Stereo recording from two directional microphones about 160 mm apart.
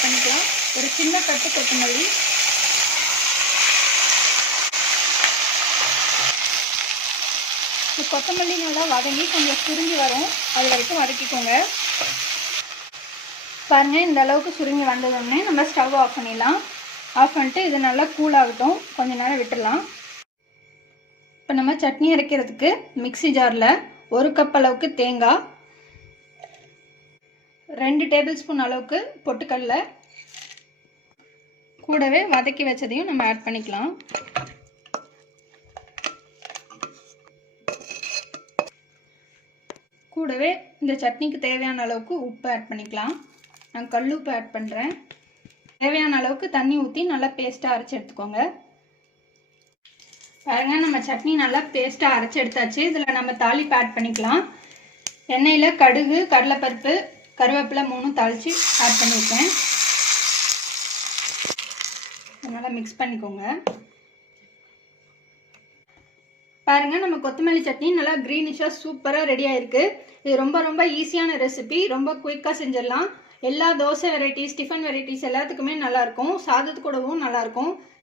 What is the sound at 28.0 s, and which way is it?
A woman's voice, 30° left (ahead or behind).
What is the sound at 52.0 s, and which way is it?
A woman's voice, 25° left (ahead or behind).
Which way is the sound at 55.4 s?
35° left (ahead or behind).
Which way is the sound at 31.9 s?
55° left (ahead or behind).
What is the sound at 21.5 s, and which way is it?
A woman's voice, 30° left (ahead or behind).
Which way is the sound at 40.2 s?
35° left (ahead or behind).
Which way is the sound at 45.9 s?
30° left (ahead or behind).